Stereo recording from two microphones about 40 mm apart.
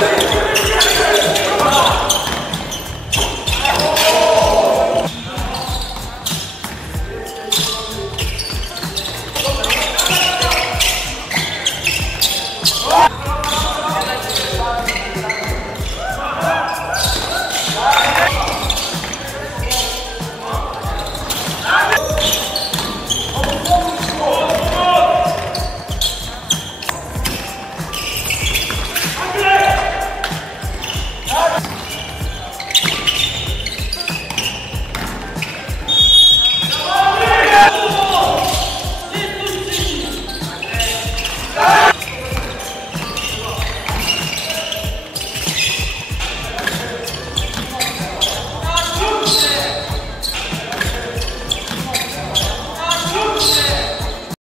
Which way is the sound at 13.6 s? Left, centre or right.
Centre.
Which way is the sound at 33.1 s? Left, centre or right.
Right.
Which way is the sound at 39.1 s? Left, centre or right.
Centre.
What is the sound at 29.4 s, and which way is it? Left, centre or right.
Basketball bounce, centre.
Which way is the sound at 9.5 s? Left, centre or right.
Centre.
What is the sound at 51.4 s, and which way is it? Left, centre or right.
Basketball bounce, centre.